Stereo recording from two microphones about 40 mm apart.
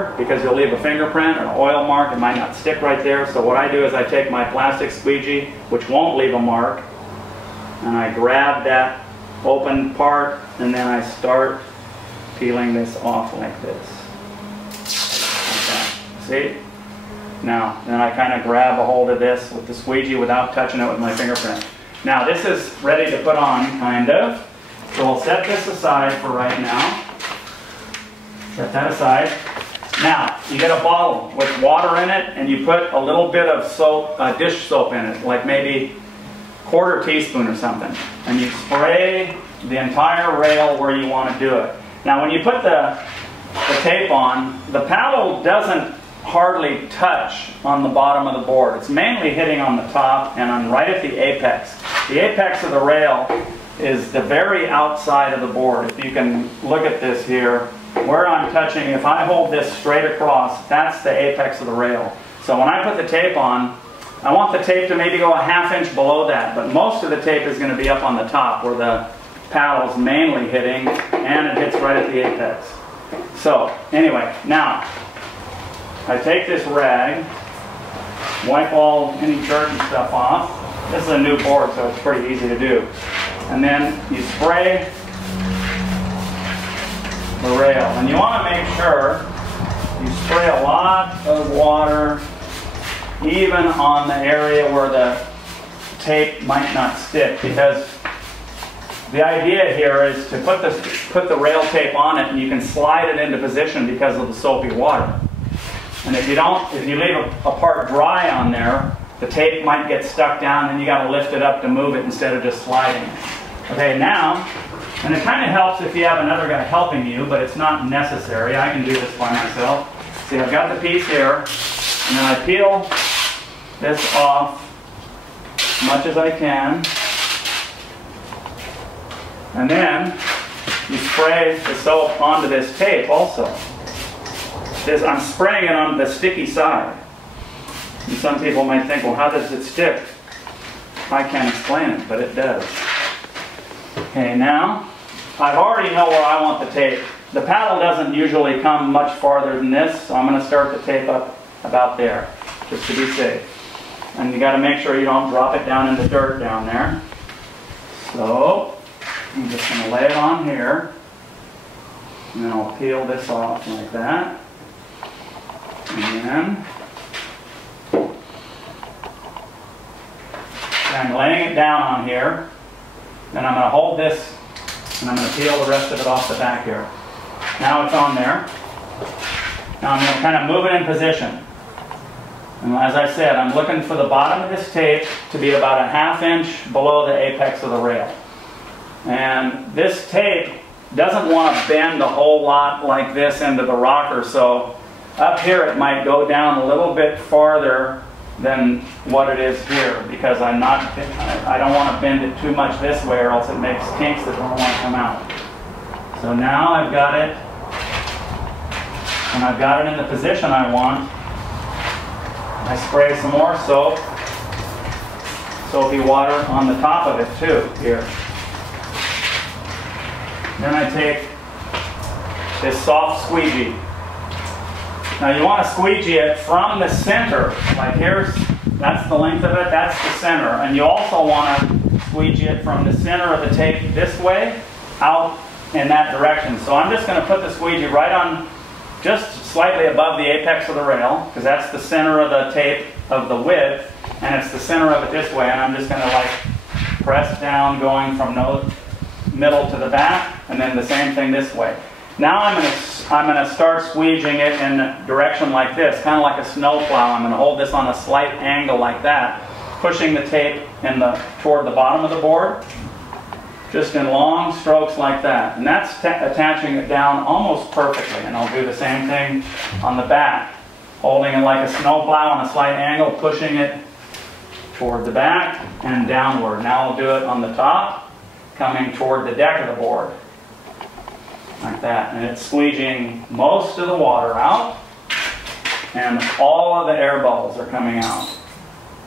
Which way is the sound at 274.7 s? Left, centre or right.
Centre.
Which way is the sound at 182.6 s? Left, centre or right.
Centre.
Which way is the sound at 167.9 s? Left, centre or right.
Centre.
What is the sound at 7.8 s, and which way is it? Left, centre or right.
Speech, centre.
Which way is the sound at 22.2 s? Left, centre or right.
Centre.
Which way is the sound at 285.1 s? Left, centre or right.
Centre.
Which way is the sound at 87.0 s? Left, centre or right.
Centre.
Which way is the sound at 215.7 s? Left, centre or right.
Centre.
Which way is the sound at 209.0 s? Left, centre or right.
Centre.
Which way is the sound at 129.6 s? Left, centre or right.
Centre.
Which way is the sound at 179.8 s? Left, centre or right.
Centre.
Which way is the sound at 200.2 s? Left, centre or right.
Centre.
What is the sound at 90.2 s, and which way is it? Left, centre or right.
Speech, centre.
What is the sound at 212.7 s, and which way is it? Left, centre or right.
Speech, centre.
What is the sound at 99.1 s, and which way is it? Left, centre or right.
Speech, centre.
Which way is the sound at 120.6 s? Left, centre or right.
Centre.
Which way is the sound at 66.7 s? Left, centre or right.
Centre.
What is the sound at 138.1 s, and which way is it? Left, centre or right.
Speech, centre.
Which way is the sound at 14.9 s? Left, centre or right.
Centre.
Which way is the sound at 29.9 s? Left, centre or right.
Centre.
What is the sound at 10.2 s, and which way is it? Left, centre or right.
Speech, centre.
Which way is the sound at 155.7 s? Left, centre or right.
Centre.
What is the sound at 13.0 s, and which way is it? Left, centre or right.
Speech, right.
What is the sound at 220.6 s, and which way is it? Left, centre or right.
A man's voice, centre.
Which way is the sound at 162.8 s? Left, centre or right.
Centre.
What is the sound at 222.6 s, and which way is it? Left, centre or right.
A man's voice, centre.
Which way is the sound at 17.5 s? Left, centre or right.
Centre.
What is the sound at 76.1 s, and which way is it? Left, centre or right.
Speech, centre.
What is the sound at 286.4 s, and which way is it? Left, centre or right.
Speech, centre.